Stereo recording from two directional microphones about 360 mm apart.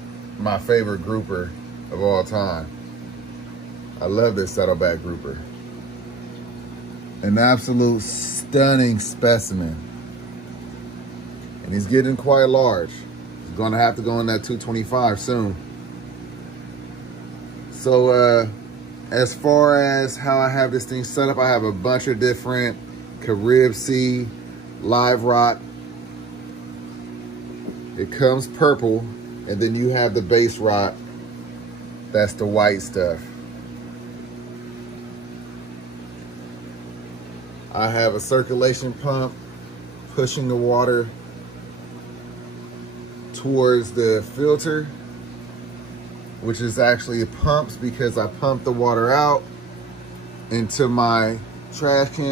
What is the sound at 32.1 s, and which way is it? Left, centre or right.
Speech, centre.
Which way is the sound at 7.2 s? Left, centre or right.
Left.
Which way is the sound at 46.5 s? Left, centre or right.
Centre.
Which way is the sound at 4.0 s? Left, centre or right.
Centre.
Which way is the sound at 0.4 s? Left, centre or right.
Centre.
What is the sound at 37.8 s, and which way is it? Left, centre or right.
Speech, centre.